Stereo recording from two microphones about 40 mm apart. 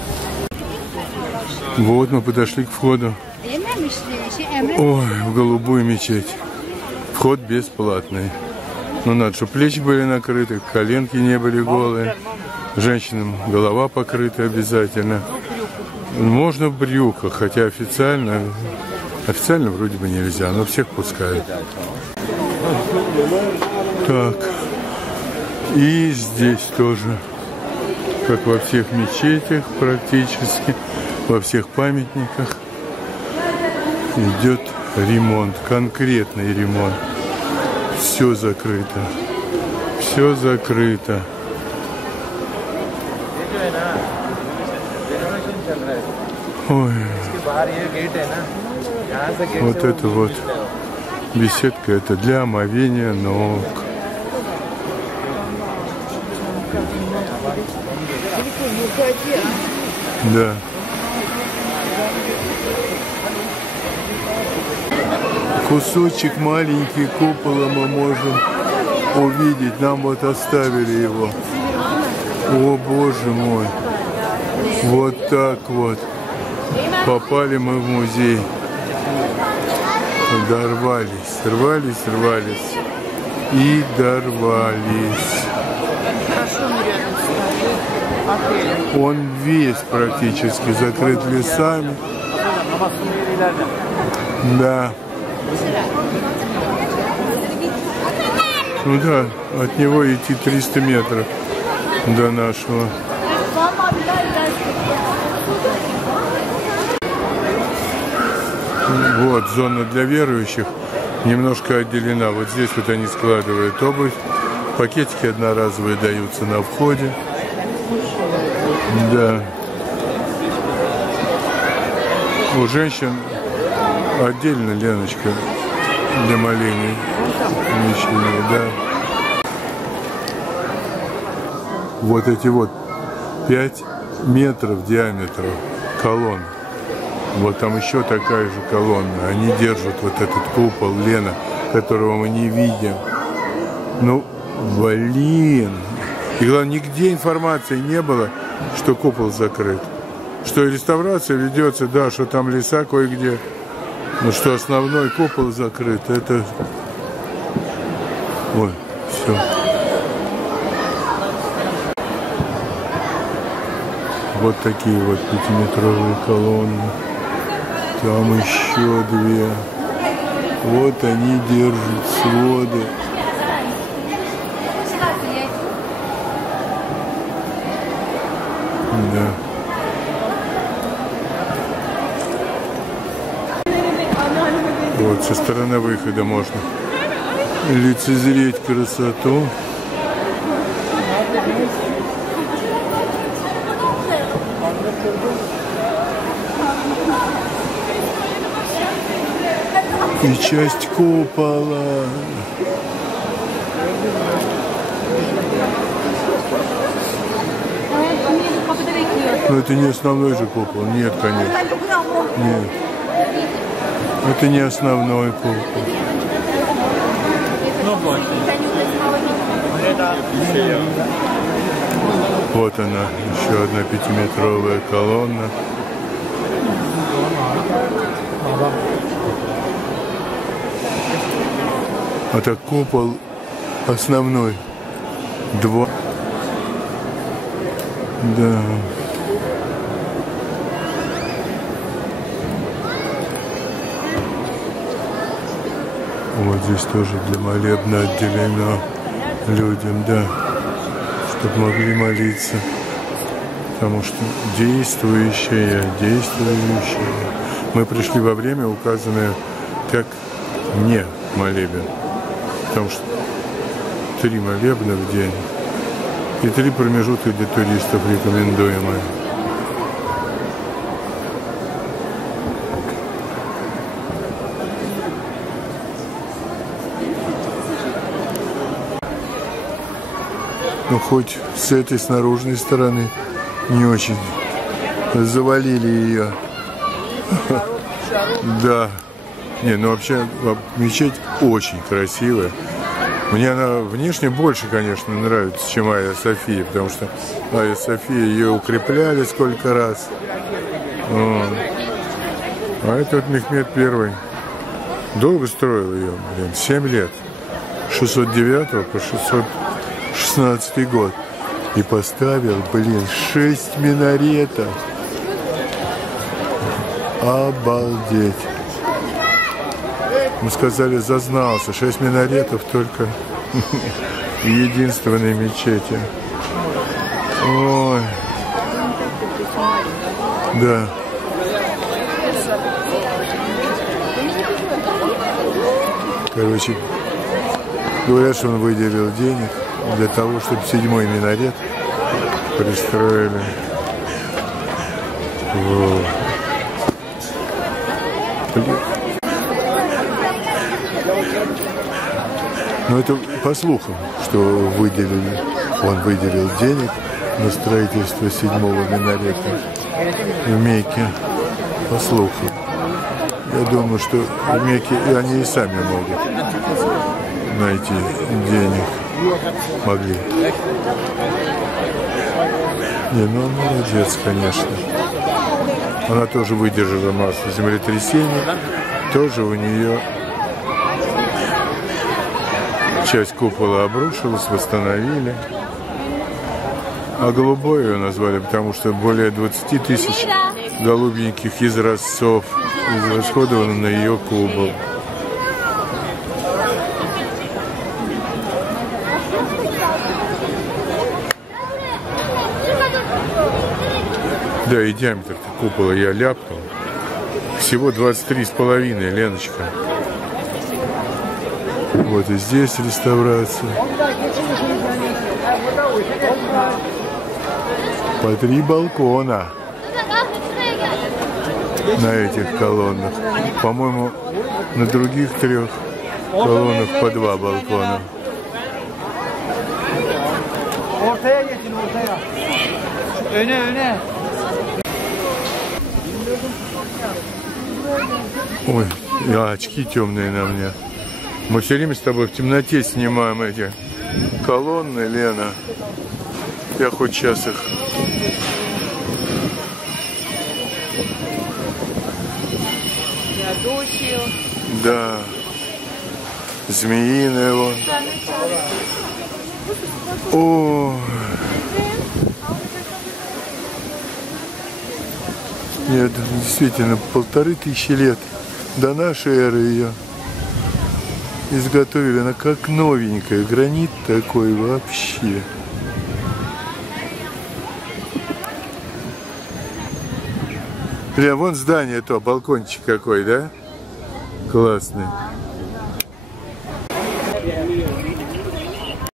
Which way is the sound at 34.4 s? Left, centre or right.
Centre.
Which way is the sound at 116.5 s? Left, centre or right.
Centre.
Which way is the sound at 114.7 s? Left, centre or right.
Centre.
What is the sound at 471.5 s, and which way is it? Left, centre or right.
Speech, centre.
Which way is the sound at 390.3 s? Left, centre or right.
Left.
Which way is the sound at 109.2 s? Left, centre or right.
Centre.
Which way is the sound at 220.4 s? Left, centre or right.
Right.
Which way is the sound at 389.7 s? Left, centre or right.
Left.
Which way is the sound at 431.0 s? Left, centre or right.
Left.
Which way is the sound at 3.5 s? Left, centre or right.
Centre.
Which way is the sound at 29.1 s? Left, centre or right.
Left.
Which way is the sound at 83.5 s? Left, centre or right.
Centre.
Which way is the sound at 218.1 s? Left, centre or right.
Right.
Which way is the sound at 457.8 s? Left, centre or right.
Right.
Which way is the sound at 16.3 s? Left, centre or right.
Centre.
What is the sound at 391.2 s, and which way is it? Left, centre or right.
Speech, centre.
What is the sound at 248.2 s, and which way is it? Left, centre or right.
Speech, centre.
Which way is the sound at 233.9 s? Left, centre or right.
Centre.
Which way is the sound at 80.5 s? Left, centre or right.
Centre.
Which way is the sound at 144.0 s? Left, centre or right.
Centre.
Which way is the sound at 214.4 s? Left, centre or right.
Centre.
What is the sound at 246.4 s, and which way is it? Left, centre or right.
Speech, left.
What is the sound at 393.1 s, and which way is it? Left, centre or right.
A man's voice, left.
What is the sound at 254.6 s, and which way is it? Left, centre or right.
Speech, centre.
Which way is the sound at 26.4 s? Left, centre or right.
Left.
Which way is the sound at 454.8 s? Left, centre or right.
Centre.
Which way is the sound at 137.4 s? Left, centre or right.
Centre.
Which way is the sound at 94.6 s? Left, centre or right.
Centre.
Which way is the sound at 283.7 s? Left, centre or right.
Centre.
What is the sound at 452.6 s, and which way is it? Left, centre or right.
Train, left.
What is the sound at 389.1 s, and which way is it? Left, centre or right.
Speech, centre.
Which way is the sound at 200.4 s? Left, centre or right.
Centre.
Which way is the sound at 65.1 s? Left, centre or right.
Left.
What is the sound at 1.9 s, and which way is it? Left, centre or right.
Speech, centre.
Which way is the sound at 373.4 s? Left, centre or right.
Right.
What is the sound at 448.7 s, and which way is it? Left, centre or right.
Vehicle, left.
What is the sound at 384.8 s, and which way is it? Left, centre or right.
Speech, centre.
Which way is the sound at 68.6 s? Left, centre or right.
Left.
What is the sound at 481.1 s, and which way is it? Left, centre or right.
Speech, centre.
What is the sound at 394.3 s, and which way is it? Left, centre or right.
Speech, left.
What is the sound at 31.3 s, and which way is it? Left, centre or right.
Speech, centre.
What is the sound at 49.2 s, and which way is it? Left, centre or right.
Speech, centre.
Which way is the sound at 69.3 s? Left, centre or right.
Centre.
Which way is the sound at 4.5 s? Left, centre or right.
Left.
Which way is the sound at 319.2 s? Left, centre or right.
Left.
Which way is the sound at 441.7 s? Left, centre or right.
Centre.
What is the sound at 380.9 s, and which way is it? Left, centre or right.
Chatter, left.